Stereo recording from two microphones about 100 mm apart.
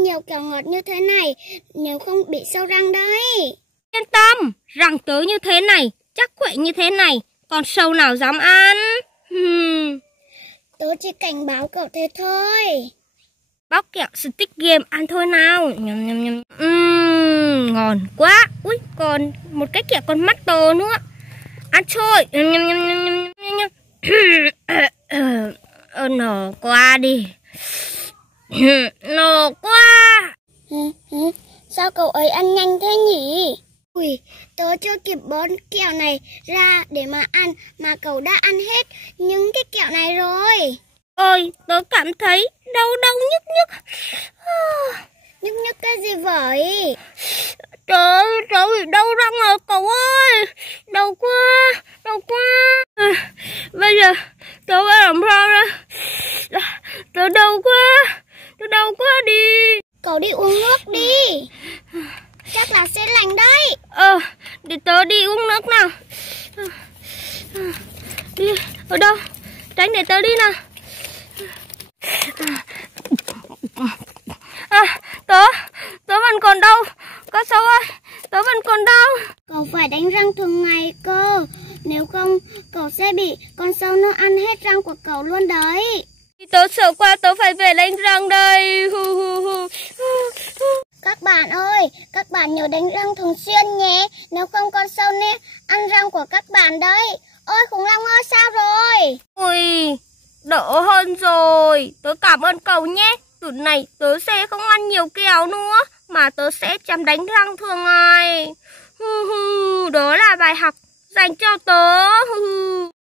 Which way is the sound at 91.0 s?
45° left (ahead or behind).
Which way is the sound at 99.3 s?
20° left (ahead or behind).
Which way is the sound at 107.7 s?
5° right (ahead or behind).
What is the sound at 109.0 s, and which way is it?
Speech, 10° right (ahead or behind).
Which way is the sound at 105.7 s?
5° left (ahead or behind).